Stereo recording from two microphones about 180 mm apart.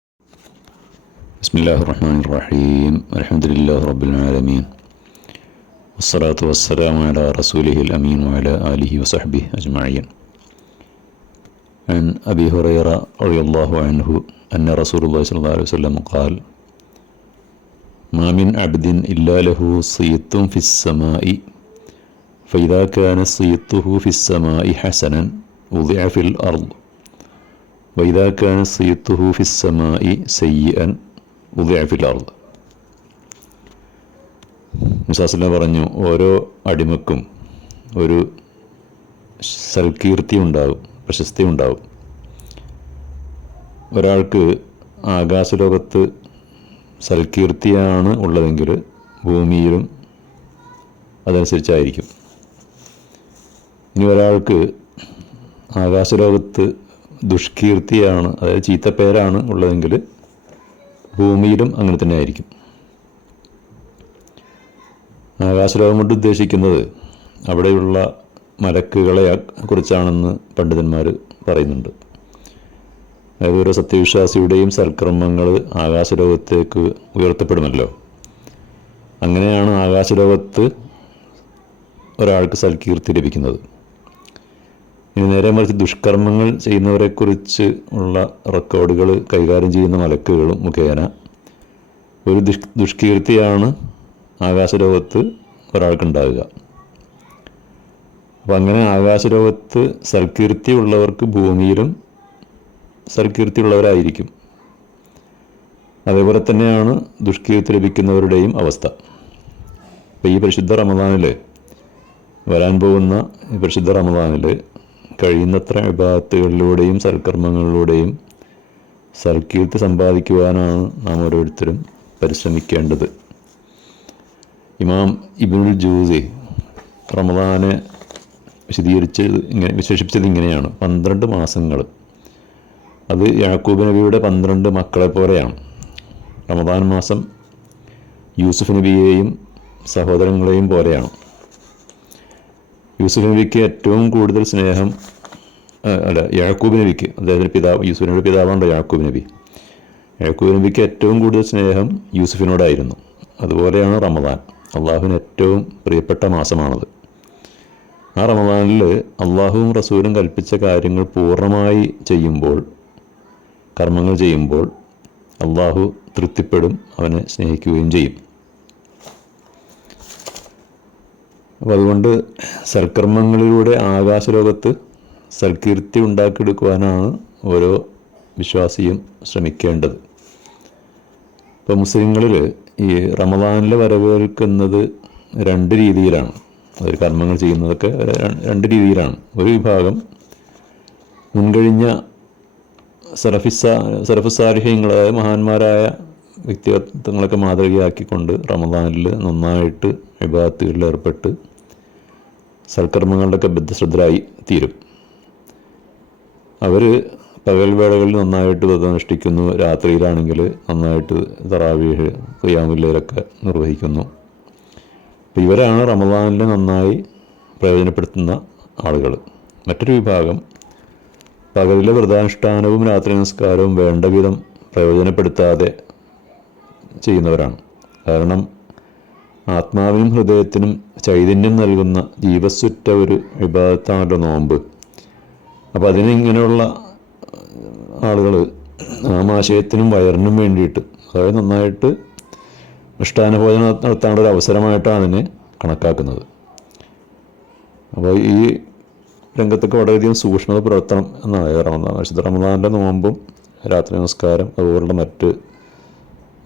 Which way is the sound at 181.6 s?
35° left (ahead or behind).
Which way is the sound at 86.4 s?
40° left (ahead or behind).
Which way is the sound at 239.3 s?
35° left (ahead or behind).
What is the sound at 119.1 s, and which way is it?
Speech, 45° left (ahead or behind).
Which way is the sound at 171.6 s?
40° left (ahead or behind).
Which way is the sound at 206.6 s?
40° left (ahead or behind).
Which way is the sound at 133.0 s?
40° left (ahead or behind).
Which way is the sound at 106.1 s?
40° left (ahead or behind).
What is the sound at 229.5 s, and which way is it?
Speech, 40° left (ahead or behind).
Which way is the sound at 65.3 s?
40° left (ahead or behind).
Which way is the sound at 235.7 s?
40° left (ahead or behind).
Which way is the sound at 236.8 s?
20° left (ahead or behind).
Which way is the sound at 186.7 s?
40° left (ahead or behind).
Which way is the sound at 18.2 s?
40° left (ahead or behind).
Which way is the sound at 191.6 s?
40° left (ahead or behind).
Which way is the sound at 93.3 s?
40° left (ahead or behind).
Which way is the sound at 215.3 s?
40° left (ahead or behind).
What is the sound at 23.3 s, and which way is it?
Speech, 35° left (ahead or behind).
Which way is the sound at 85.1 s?
40° left (ahead or behind).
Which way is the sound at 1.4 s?
45° left (ahead or behind).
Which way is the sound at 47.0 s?
40° left (ahead or behind).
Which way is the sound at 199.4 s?
40° left (ahead or behind).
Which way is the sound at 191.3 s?
30° left (ahead or behind).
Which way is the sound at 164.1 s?
40° left (ahead or behind).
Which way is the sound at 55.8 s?
40° left (ahead or behind).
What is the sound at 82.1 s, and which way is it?
Speech, 45° left (ahead or behind).